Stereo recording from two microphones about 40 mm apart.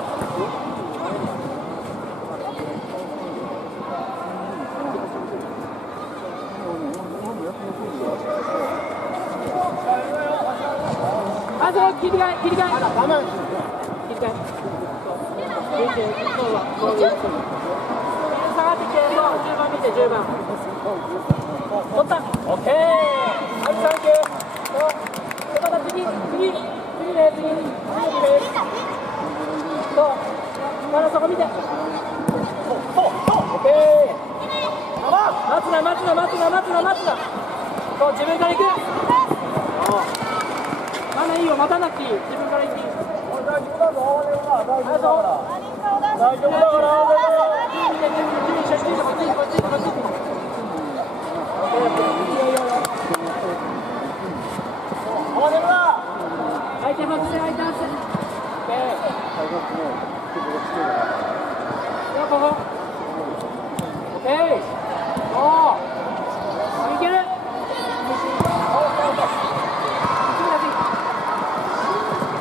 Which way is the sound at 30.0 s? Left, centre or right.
Left.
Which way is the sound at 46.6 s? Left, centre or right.
Centre.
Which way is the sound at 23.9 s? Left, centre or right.
Left.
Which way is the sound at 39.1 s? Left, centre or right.
Centre.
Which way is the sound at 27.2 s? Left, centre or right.
Centre.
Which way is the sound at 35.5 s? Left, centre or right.
Centre.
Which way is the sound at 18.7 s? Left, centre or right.
Left.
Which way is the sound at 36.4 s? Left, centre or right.
Left.